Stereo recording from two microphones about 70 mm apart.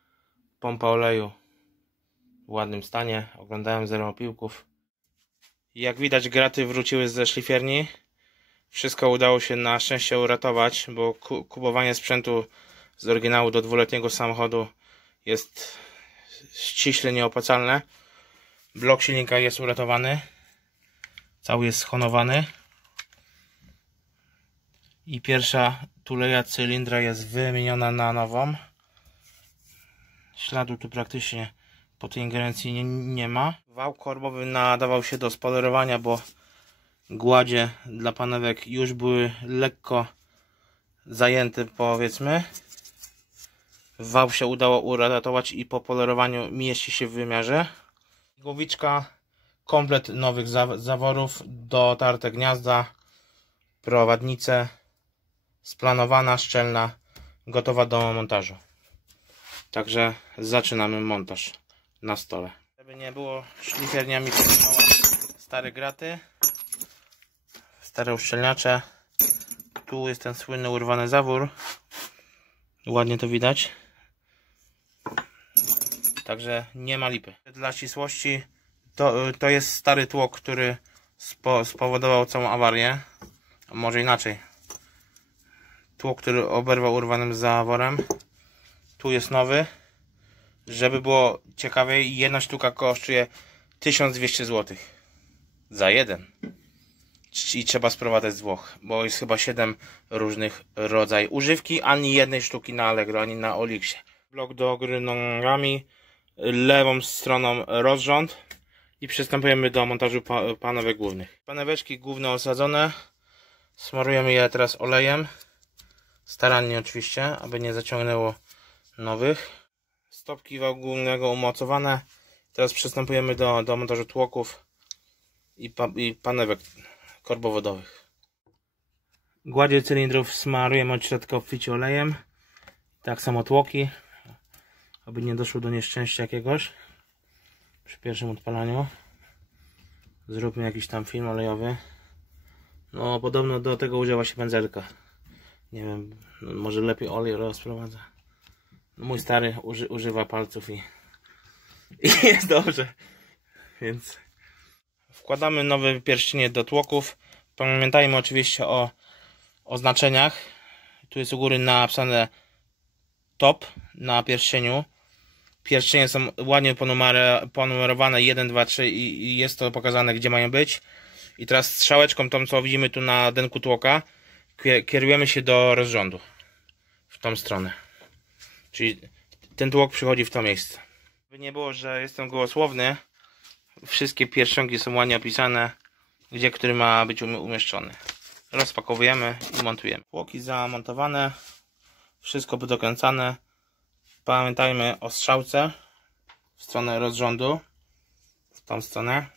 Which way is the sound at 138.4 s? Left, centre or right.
Right.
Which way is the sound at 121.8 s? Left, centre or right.
Left.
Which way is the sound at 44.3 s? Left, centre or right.
Centre.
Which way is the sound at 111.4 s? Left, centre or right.
Centre.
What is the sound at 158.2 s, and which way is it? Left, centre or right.
Speech, left.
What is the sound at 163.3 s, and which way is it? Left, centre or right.
Speech, left.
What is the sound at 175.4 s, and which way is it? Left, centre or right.
Speech, centre.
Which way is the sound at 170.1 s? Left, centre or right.
Left.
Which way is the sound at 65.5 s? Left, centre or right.
Centre.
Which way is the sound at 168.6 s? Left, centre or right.
Left.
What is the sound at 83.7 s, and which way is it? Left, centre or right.
Speech, left.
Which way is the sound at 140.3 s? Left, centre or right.
Right.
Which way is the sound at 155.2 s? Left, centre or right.
Left.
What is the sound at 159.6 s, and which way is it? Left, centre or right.
Speech, left.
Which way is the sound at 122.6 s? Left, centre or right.
Left.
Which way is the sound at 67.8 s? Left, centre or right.
Left.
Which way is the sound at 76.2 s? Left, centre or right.
Left.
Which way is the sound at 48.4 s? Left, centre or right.
Left.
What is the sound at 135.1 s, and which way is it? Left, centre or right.
Speech, right.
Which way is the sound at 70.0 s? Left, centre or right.
Centre.